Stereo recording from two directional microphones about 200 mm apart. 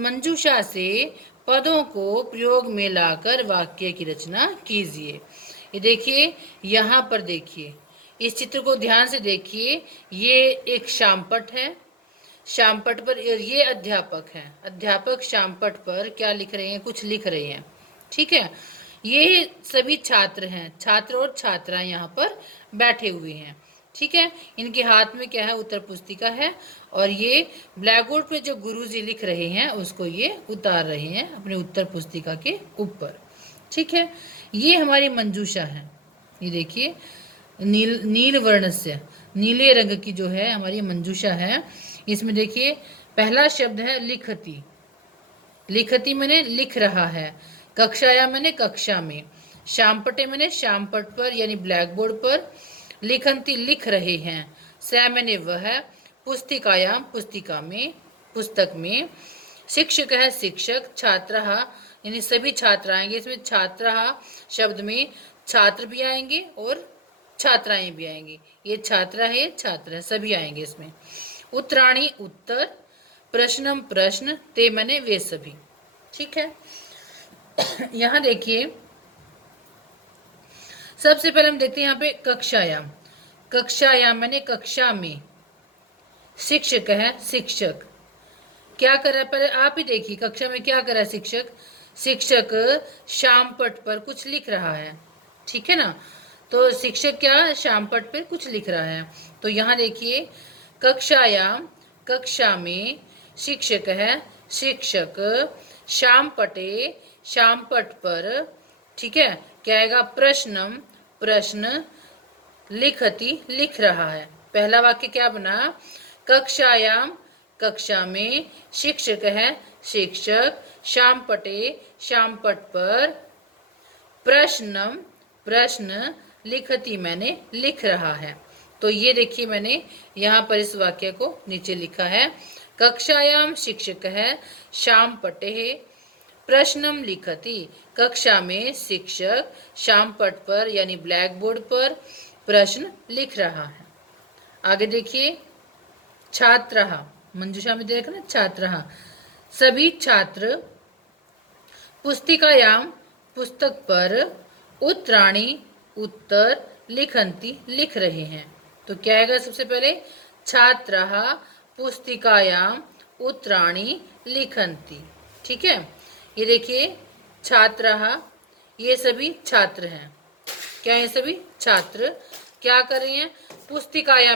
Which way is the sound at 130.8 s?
50° right (ahead or behind).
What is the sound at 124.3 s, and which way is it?
A woman's voice, 55° right (ahead or behind).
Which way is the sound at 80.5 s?
50° right (ahead or behind).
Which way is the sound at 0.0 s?
50° right (ahead or behind).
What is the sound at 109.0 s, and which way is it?
A woman's voice, 50° right (ahead or behind).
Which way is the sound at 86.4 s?
55° right (ahead or behind).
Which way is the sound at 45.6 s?
50° right (ahead or behind).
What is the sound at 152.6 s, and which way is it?
A woman's voice, 50° right (ahead or behind).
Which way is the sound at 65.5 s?
50° right (ahead or behind).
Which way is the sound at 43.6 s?
50° right (ahead or behind).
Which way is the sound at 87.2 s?
55° right (ahead or behind).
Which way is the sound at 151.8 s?
55° right (ahead or behind).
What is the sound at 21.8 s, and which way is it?
Speech, 45° right (ahead or behind).